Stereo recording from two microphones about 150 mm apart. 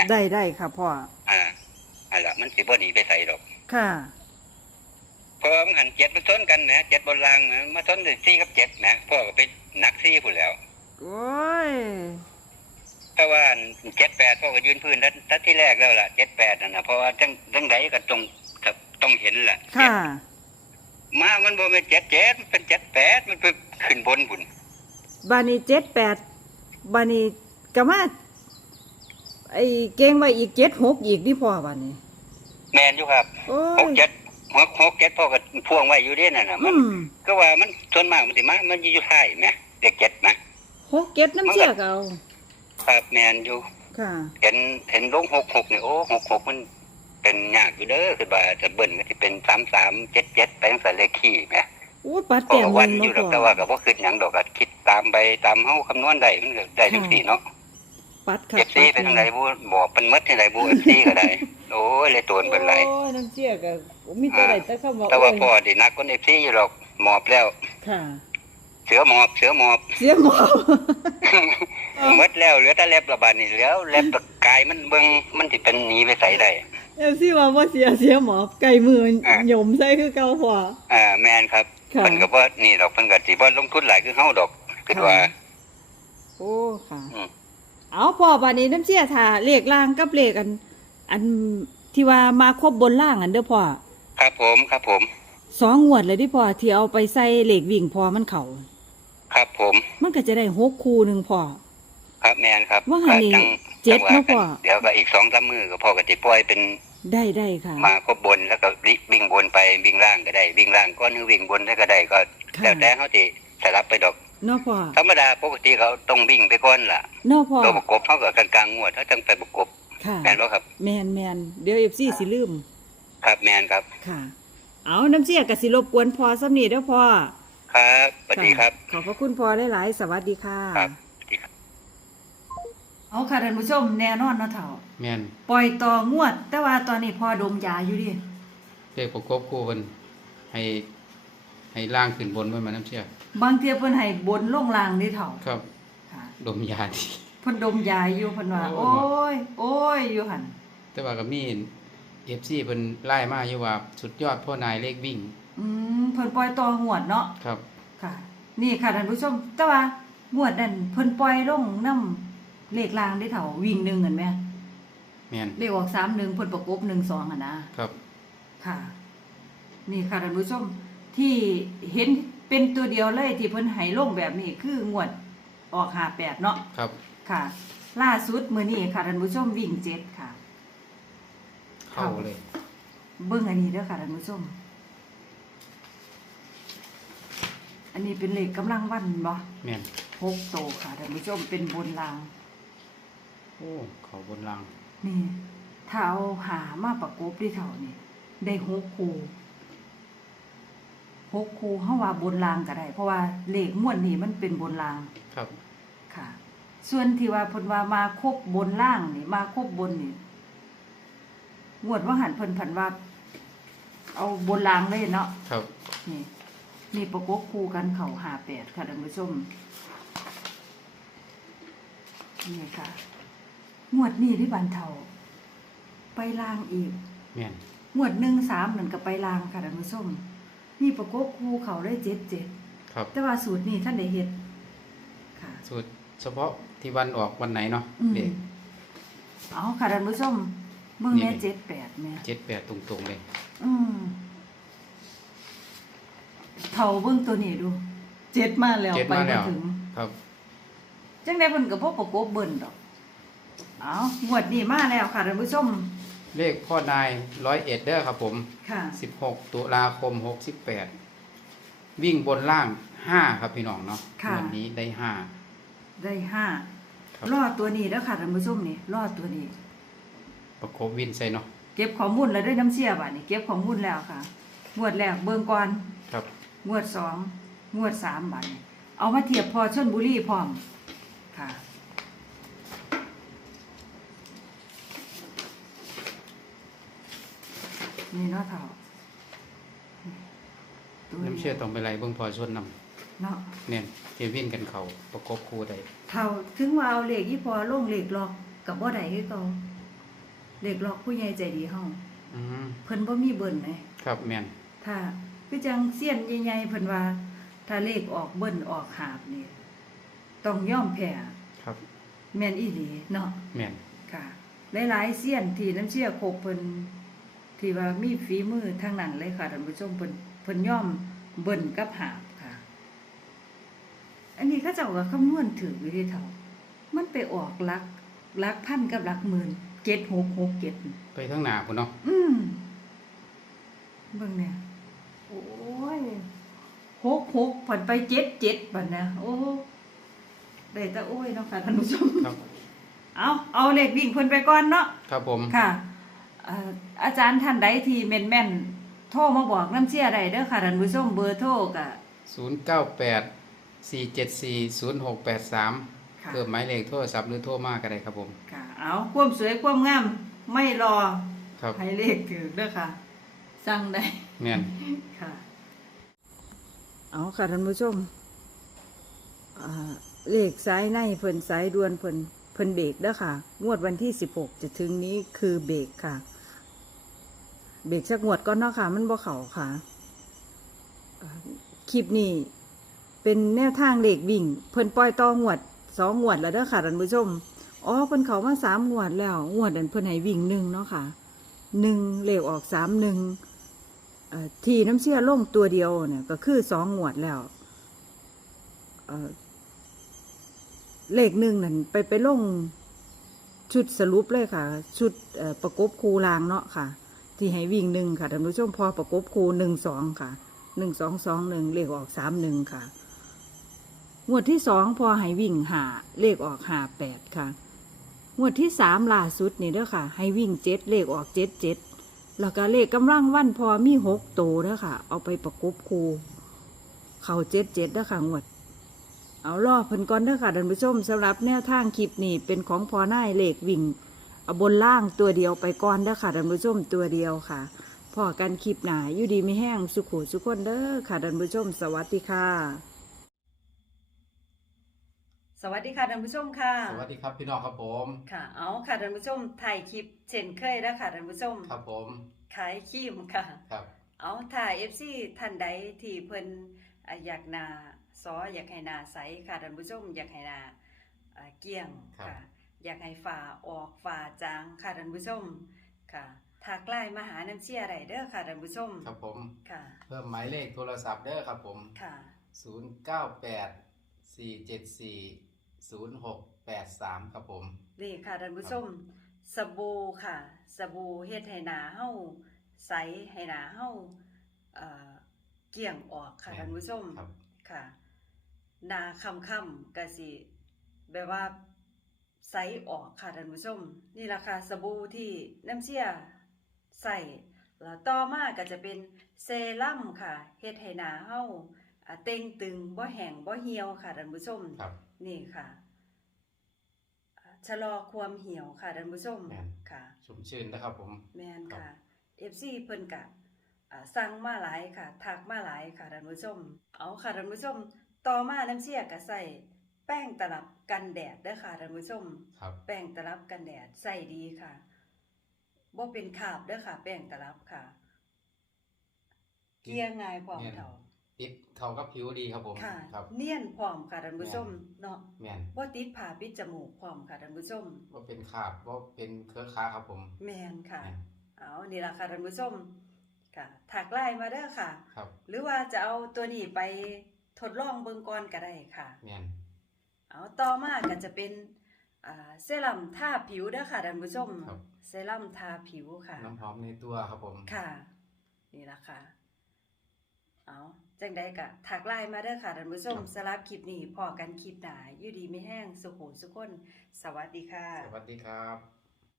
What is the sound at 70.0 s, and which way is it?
Speech, 45° right (ahead or behind).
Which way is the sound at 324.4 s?
15° right (ahead or behind).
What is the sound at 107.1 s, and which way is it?
A woman's voice, 40° right (ahead or behind).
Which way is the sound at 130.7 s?
15° left (ahead or behind).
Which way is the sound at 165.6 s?
20° right (ahead or behind).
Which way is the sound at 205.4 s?
10° left (ahead or behind).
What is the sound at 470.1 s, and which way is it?
Speech, 25° right (ahead or behind).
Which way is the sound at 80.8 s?
15° left (ahead or behind).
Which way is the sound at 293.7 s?
10° left (ahead or behind).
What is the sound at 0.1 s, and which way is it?
Speech, 20° right (ahead or behind).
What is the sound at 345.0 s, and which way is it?
Speech, 10° left (ahead or behind).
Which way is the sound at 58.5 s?
15° left (ahead or behind).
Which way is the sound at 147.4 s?
20° right (ahead or behind).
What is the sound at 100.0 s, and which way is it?
A woman's voice, 40° right (ahead or behind).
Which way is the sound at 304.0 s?
5° left (ahead or behind).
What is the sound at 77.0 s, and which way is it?
Speech, 55° right (ahead or behind).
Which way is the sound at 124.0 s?
50° right (ahead or behind).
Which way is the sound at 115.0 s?
15° left (ahead or behind).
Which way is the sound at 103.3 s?
15° left (ahead or behind).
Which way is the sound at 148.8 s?
20° right (ahead or behind).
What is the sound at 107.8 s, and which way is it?
Speech, 15° left (ahead or behind).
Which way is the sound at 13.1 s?
15° left (ahead or behind).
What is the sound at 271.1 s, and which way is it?
Speech, 10° left (ahead or behind).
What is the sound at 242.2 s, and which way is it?
Speech, 10° left (ahead or behind).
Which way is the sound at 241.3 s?
10° right (ahead or behind).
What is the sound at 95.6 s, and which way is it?
A woman's voice, 40° right (ahead or behind).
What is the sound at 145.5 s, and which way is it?
A man's voice, 5° left (ahead or behind).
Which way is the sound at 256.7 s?
10° left (ahead or behind).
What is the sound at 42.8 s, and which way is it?
Speech, 15° left (ahead or behind).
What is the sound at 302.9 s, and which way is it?
A woman's voice, 10° right (ahead or behind).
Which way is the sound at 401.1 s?
20° right (ahead or behind).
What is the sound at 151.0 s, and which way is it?
A man's voice, 5° left (ahead or behind).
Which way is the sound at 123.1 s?
15° left (ahead or behind).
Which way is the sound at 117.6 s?
15° left (ahead or behind).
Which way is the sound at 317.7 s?
10° right (ahead or behind).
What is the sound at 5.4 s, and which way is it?
Speech, 15° left (ahead or behind).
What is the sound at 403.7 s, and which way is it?
Speech, 25° right (ahead or behind).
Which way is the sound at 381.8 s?
25° right (ahead or behind).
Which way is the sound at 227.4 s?
5° left (ahead or behind).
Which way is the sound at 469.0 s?
25° right (ahead or behind).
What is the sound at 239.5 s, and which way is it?
Speech, 10° right (ahead or behind).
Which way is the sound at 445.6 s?
15° left (ahead or behind).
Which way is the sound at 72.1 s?
15° left (ahead or behind).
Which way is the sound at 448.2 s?
15° left (ahead or behind).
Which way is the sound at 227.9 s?
10° right (ahead or behind).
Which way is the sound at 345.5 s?
15° right (ahead or behind).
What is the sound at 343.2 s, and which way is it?
A woman's voice, 15° right (ahead or behind).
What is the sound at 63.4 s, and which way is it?
Speech, 45° right (ahead or behind).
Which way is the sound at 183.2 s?
15° right (ahead or behind).